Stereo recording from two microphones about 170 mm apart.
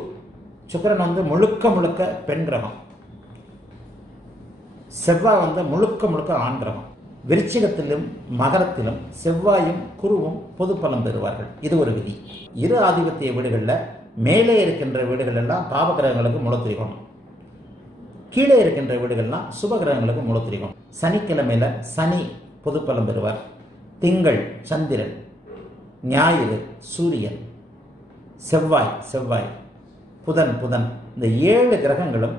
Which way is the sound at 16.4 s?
15° right (ahead or behind).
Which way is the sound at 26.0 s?
15° right (ahead or behind).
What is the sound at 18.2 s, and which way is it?
Speech, 15° right (ahead or behind).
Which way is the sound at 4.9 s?
15° right (ahead or behind).